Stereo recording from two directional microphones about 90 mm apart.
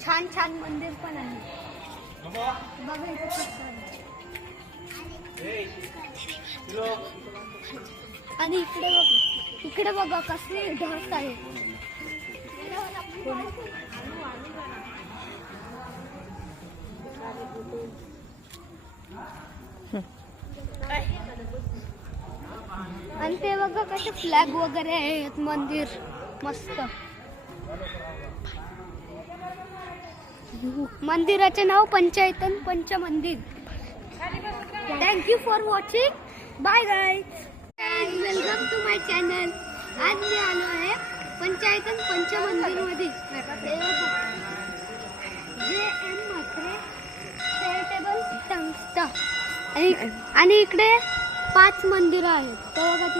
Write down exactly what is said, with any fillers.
छान छान मंदिर पण आहे आणि इकडे बघ इकडे बघा कसली ढस आहे. आणि ते बघा कसे फ्लॅग वगैरे आहेत. मंदिर मस्त. मंदिराचे नाव पंचायतन पंच मंदिर. Thank you for watching. Bye guys and welcome to my channel. आज मी आलो आहे पंचायतन पंच मंदिर मध्ये. जे एम म्हात्रे चॅरिटेबल संस्था आणि इकडे पाच मंदिरं आहेत.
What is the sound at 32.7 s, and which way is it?
A woman's voice, 20° left (ahead or behind).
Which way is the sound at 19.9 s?
50° left (ahead or behind).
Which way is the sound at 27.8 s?
20° left (ahead or behind).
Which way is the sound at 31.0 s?
Centre (ahead or behind).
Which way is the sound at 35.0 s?
20° left (ahead or behind).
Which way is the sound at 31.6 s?
20° right (ahead or behind).